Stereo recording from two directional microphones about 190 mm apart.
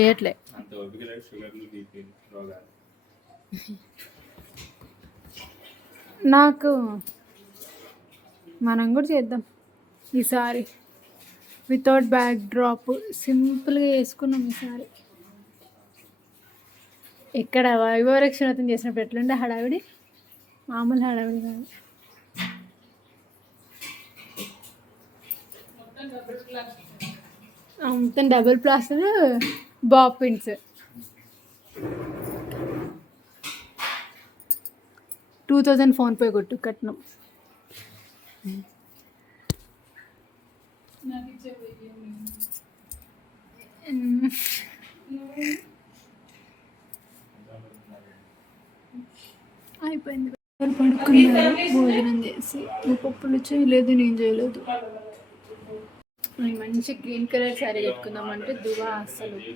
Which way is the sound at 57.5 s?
5° right (ahead or behind).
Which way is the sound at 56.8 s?
25° right (ahead or behind).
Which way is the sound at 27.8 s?
45° right (ahead or behind).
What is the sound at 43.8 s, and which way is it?
Speech, 10° left (ahead or behind).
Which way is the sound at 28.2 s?
30° right (ahead or behind).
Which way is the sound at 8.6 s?
15° right (ahead or behind).